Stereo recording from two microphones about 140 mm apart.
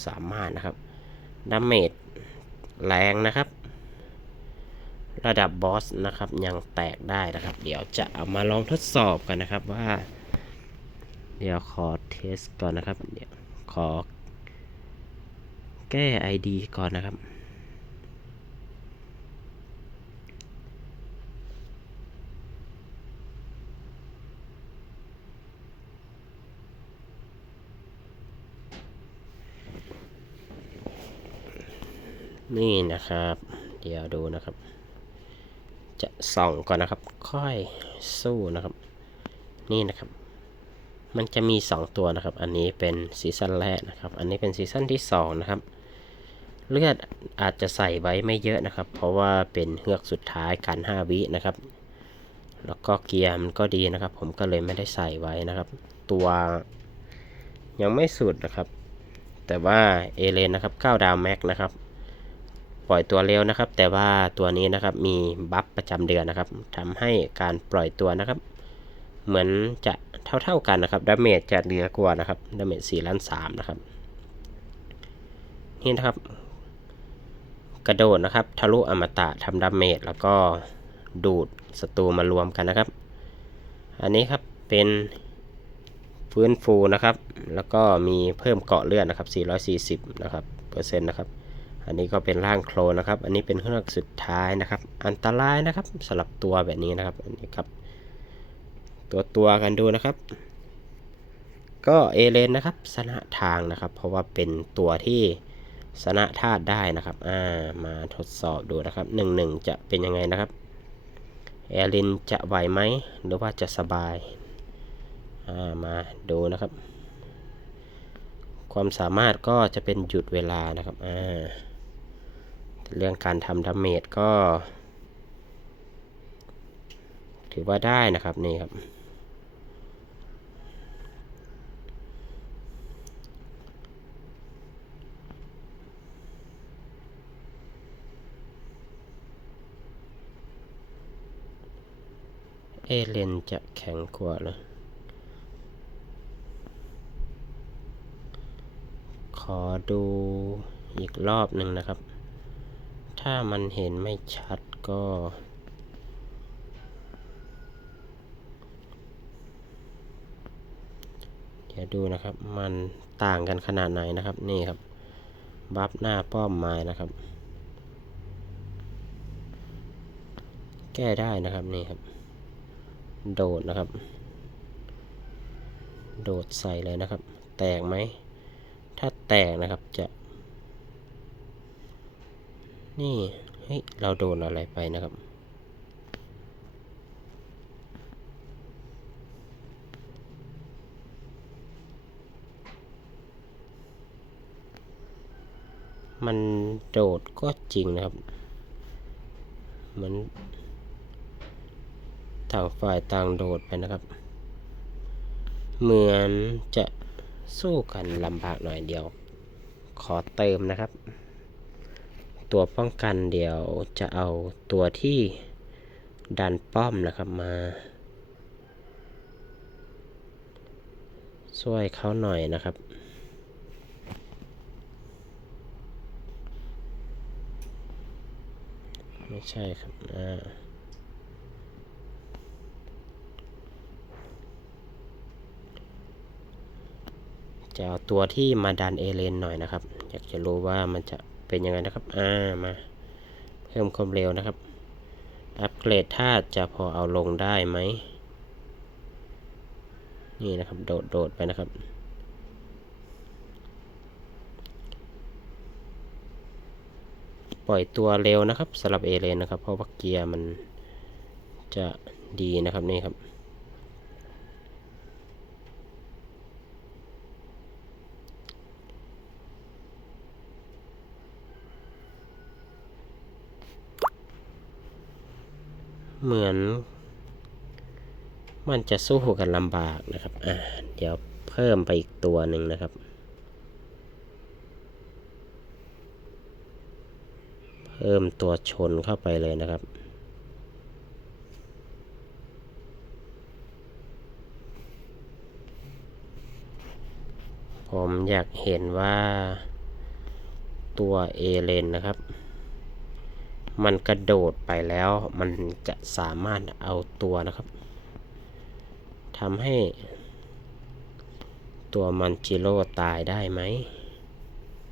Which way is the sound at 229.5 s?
50° right (ahead or behind).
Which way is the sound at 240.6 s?
45° right (ahead or behind).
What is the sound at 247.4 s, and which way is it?
Speech, 40° right (ahead or behind).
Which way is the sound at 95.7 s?
15° right (ahead or behind).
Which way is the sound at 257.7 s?
25° right (ahead or behind).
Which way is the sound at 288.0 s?
20° right (ahead or behind).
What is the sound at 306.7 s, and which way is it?
Speech, 50° right (ahead or behind).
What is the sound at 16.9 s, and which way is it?
Speech, centre (ahead or behind).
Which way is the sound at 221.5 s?
Centre (ahead or behind).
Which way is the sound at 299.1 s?
35° right (ahead or behind).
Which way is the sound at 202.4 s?
45° right (ahead or behind).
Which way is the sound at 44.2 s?
20° right (ahead or behind).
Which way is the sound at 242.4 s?
30° right (ahead or behind).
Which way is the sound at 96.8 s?
35° right (ahead or behind).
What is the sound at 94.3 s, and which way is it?
Speech, 20° right (ahead or behind).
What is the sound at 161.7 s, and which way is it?
Speech, 35° right (ahead or behind).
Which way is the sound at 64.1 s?
45° right (ahead or behind).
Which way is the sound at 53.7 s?
15° right (ahead or behind).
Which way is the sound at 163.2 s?
25° right (ahead or behind).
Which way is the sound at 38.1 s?
35° right (ahead or behind).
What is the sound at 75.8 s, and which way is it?
Speech, 15° right (ahead or behind).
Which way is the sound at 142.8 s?
20° right (ahead or behind).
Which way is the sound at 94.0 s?
35° right (ahead or behind).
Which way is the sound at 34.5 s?
25° right (ahead or behind).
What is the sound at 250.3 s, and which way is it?
Speech, 40° right (ahead or behind).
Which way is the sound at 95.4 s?
40° right (ahead or behind).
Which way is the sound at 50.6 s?
15° right (ahead or behind).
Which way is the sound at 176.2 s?
45° right (ahead or behind).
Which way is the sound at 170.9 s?
40° right (ahead or behind).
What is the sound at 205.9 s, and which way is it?
Speech, 45° right (ahead or behind).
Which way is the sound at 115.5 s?
45° right (ahead or behind).